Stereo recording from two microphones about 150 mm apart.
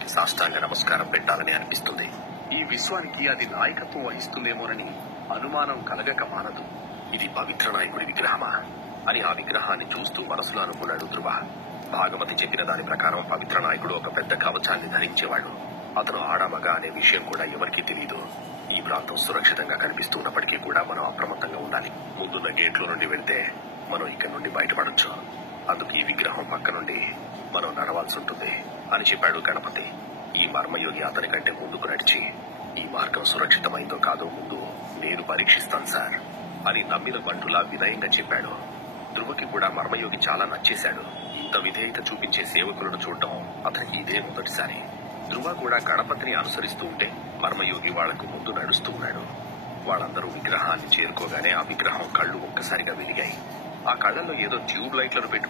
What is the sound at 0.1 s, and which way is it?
Speech, 20° right (ahead or behind).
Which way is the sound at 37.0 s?
20° right (ahead or behind).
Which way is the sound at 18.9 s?
20° right (ahead or behind).